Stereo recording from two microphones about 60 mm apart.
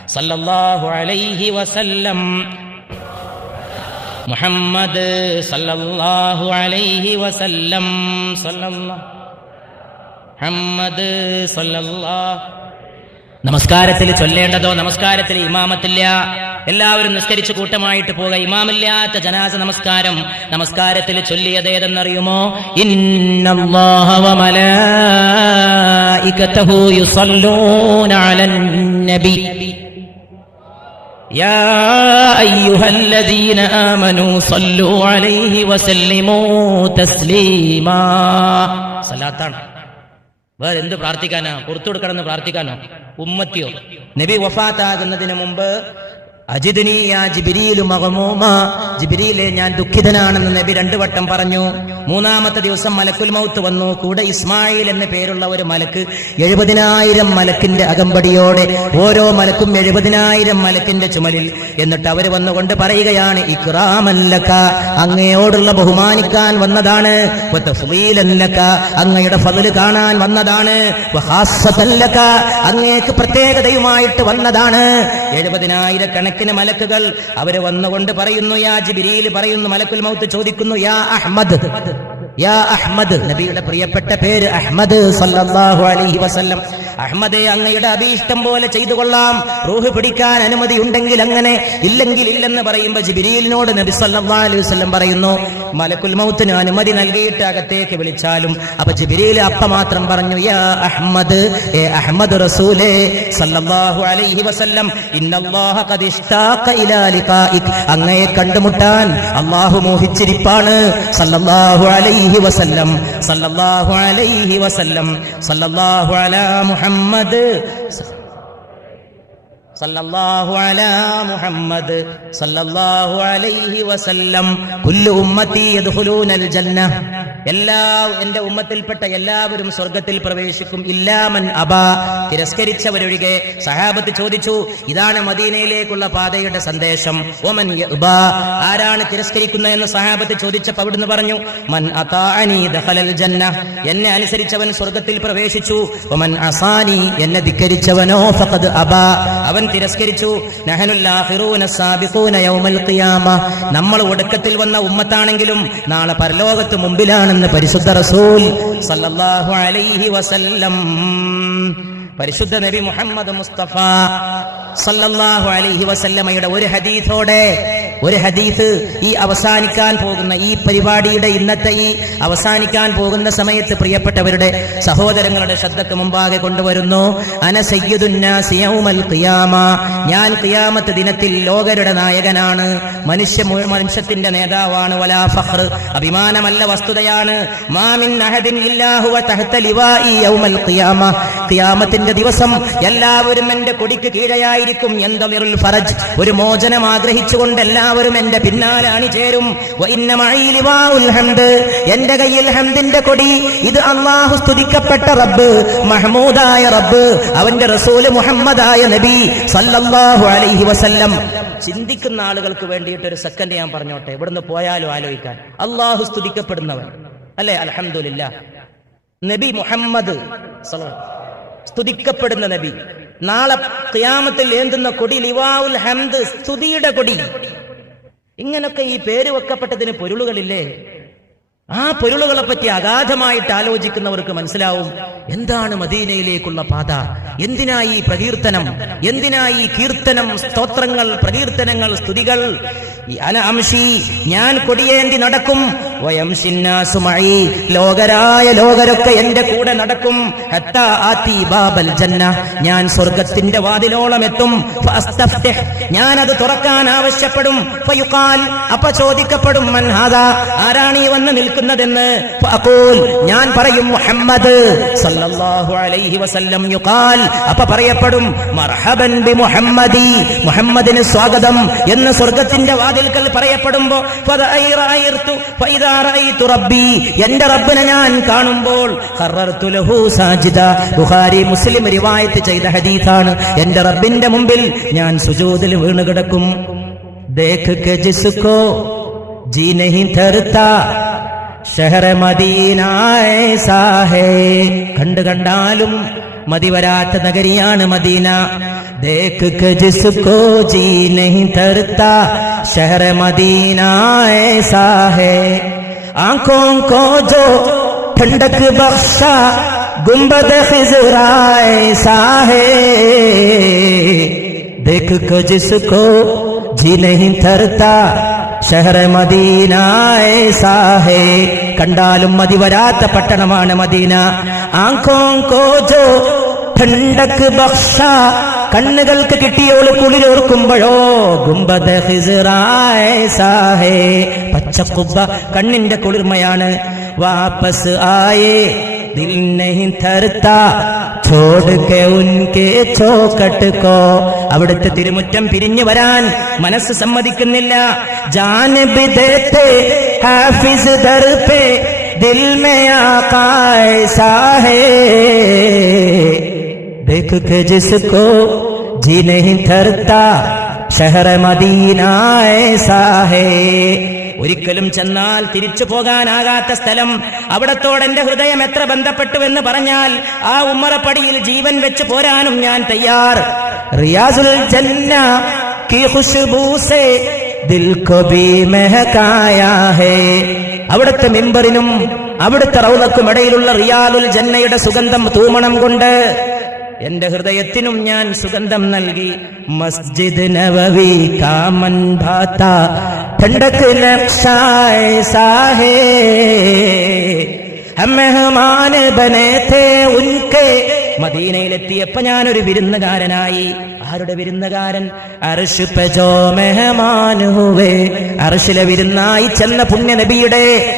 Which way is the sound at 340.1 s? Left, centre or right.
Left.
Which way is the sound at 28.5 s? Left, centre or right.
Left.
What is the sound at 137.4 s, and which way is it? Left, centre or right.
A man's voice, left.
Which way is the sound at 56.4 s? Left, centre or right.
Left.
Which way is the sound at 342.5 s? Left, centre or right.
Left.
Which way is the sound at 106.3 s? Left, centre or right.
Left.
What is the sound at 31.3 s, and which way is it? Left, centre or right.
Mantra, left.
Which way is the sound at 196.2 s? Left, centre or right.
Left.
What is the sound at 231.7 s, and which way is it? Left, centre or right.
A man's voice, left.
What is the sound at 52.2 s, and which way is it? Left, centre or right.
A man's voice, left.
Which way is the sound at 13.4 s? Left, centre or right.
Left.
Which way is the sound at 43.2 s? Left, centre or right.
Left.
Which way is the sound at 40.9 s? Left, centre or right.
Left.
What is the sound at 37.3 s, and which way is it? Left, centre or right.
Mantra, left.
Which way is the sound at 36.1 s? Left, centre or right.
Left.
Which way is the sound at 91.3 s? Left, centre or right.
Left.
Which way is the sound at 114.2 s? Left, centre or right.
Left.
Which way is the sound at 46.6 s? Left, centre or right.
Left.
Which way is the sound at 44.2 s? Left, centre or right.
Left.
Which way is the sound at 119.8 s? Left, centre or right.
Left.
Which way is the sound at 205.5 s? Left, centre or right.
Left.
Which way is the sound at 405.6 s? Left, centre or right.
Left.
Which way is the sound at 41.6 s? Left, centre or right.
Left.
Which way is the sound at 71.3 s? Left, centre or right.
Left.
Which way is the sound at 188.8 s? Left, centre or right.
Left.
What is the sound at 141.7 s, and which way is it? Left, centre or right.
A man's voice, left.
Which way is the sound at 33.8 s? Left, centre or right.
Left.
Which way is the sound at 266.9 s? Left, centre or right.
Left.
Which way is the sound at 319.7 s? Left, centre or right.
Left.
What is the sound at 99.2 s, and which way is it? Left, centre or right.
A man's voice, left.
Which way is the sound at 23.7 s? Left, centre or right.
Left.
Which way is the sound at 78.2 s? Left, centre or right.
Left.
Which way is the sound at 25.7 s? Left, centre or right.
Left.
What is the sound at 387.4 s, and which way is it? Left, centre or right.
A man's voice, left.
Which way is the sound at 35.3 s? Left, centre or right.
Left.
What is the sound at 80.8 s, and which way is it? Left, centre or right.
A man's voice, left.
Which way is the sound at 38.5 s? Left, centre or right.
Centre.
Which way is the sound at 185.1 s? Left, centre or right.
Left.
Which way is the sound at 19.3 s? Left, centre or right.
Left.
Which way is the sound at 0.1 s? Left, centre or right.
Left.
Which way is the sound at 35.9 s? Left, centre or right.
Centre.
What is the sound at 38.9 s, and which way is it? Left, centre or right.
Mantra, left.